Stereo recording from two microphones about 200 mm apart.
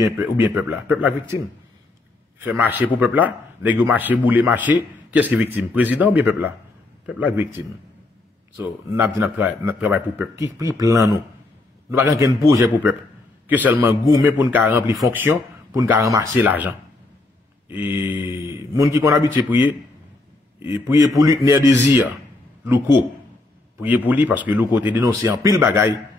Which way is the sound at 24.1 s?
10° right (ahead or behind).